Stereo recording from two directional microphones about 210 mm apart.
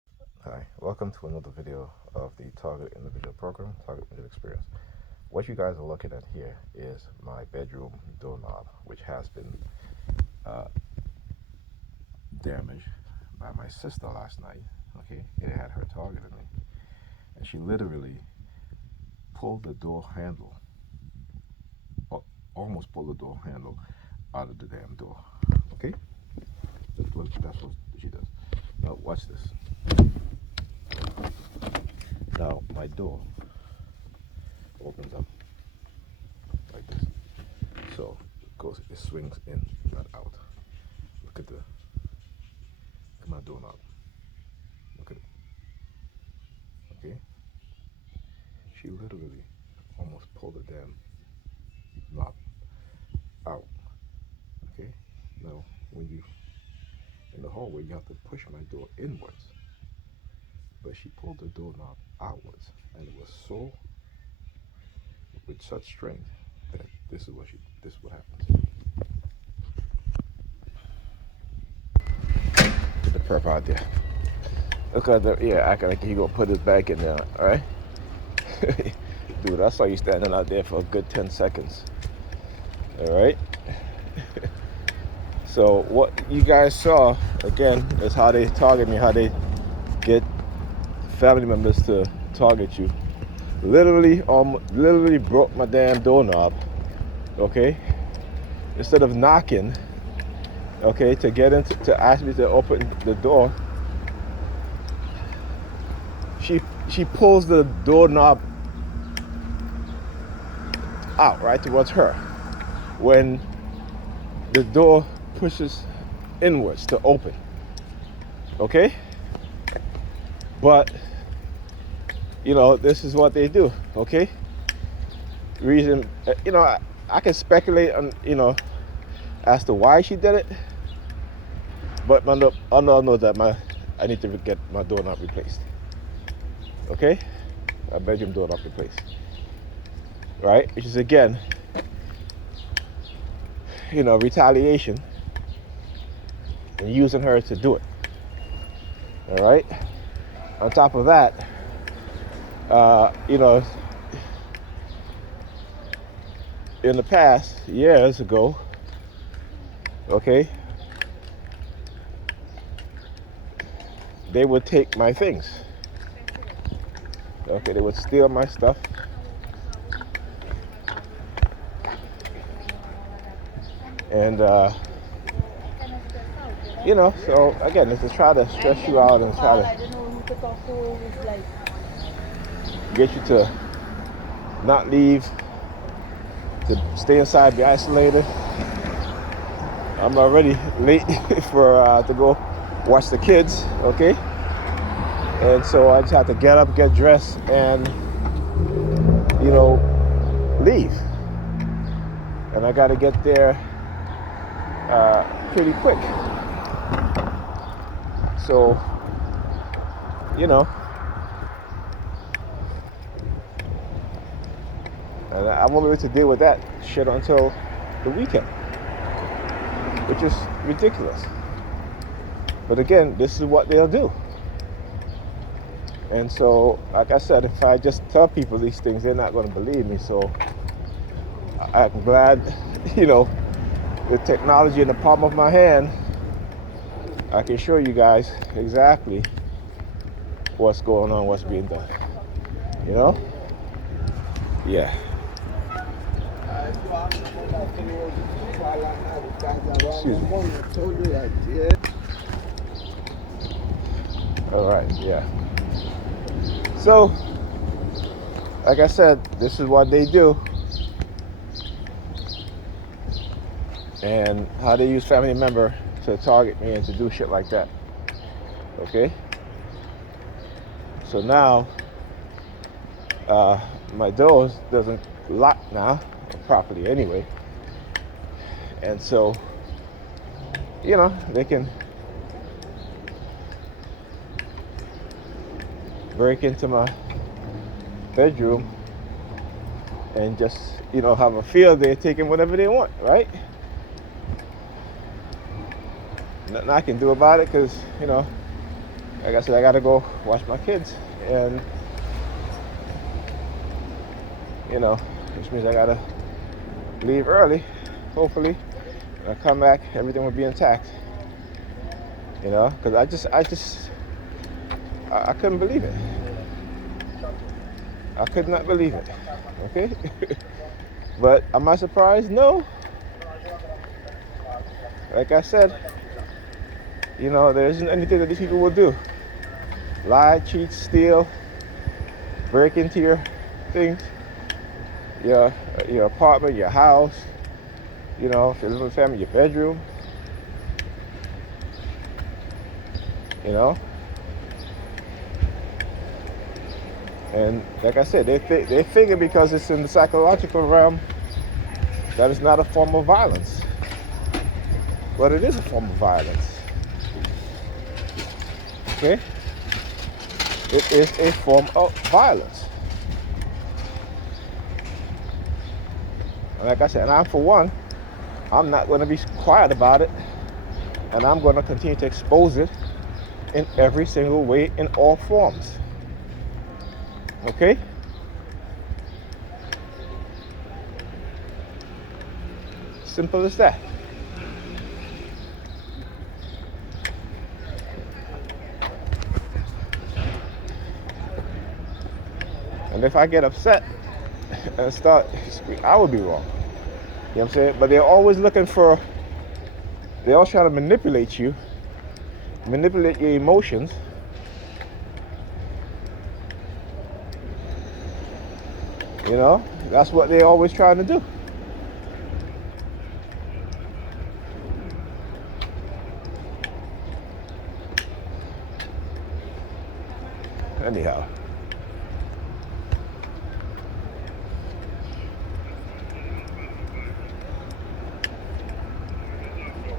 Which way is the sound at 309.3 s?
45° right (ahead or behind).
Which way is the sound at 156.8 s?
40° right (ahead or behind).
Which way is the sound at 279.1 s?
45° right (ahead or behind).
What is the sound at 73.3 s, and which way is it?
Speech, 45° right (ahead or behind).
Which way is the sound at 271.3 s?
45° right (ahead or behind).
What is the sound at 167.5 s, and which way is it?
Speech, 40° right (ahead or behind).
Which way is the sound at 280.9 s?
40° right (ahead or behind).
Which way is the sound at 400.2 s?
45° right (ahead or behind).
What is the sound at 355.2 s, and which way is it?
Speech, 45° right (ahead or behind).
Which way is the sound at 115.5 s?
90° right.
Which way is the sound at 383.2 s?
35° right (ahead or behind).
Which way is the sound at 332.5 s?
45° right (ahead or behind).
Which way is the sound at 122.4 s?
40° right (ahead or behind).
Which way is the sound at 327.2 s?
40° right (ahead or behind).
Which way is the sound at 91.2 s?
35° right (ahead or behind).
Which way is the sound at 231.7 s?
40° right (ahead or behind).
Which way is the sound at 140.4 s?
40° right (ahead or behind).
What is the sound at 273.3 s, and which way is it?
Speech, 45° right (ahead or behind).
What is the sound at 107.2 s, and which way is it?
Speech, 90° right.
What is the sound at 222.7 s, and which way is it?
Speech, 40° right (ahead or behind).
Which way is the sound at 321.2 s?
45° right (ahead or behind).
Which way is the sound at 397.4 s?
40° right (ahead or behind).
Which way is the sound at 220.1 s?
40° right (ahead or behind).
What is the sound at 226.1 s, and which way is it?
Speech, 40° right (ahead or behind).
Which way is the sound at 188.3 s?
20° left (ahead or behind).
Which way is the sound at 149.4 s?
40° right (ahead or behind).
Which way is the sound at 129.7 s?
45° right (ahead or behind).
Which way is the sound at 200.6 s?
40° right (ahead or behind).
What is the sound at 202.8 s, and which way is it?
Speech, 40° right (ahead or behind).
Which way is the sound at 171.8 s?
50° left (ahead or behind).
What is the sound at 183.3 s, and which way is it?
Speech, 45° right (ahead or behind).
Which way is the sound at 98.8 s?
45° right (ahead or behind).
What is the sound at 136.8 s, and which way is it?
Speech, 40° right (ahead or behind).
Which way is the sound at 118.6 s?
40° right (ahead or behind).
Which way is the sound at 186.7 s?
40° right (ahead or behind).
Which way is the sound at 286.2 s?
45° right (ahead or behind).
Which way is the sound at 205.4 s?
20° left (ahead or behind).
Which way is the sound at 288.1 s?
40° right (ahead or behind).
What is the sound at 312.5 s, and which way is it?
Speech, 45° right (ahead or behind).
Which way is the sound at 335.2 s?
40° right (ahead or behind).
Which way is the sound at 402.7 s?
45° right (ahead or behind).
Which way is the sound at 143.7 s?
45° right (ahead or behind).